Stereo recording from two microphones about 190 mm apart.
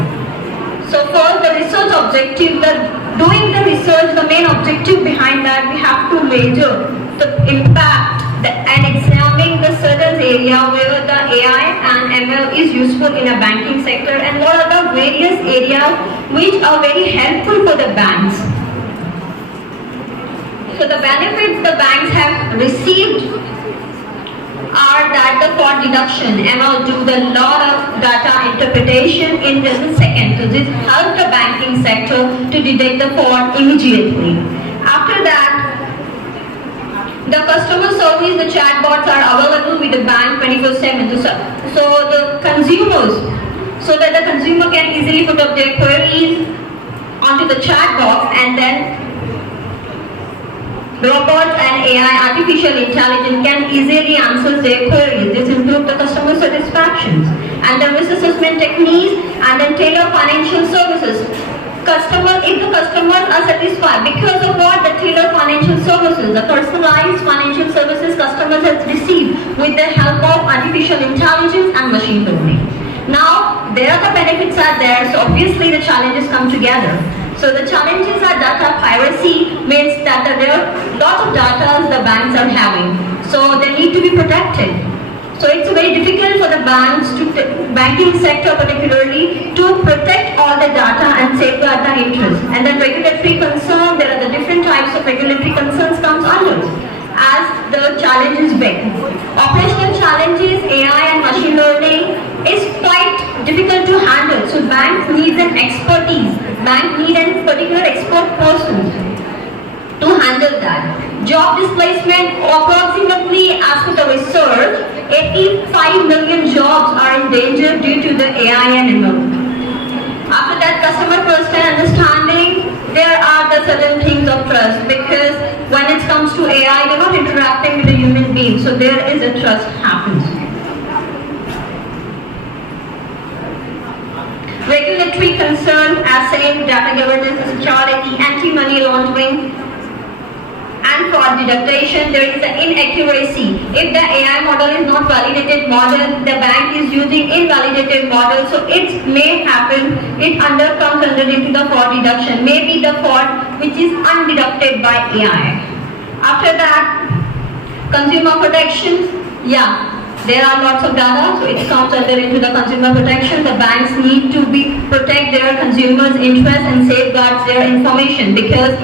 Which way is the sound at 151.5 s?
50° right (ahead or behind).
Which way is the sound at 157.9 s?
50° right (ahead or behind).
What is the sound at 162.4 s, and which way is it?
A woman's voice, 50° right (ahead or behind).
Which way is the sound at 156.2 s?
50° right (ahead or behind).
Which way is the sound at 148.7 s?
50° right (ahead or behind).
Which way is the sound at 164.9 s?
50° right (ahead or behind).